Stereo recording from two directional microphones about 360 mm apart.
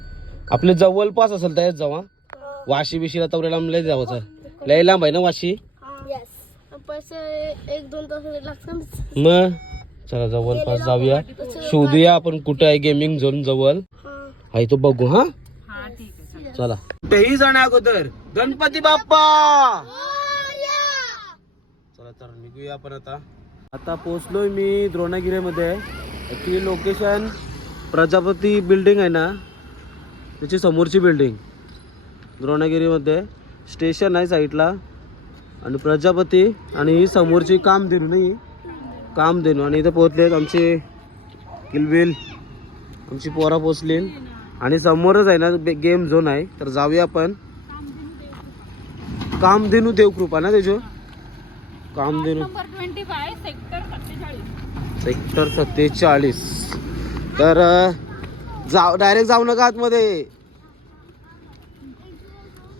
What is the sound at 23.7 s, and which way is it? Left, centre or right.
Speech, centre.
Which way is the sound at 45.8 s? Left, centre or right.
Centre.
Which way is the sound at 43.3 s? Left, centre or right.
Centre.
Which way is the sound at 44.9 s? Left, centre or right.
Centre.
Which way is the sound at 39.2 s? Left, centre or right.
Centre.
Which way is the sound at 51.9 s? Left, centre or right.
Centre.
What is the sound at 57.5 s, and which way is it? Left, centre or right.
Speech, centre.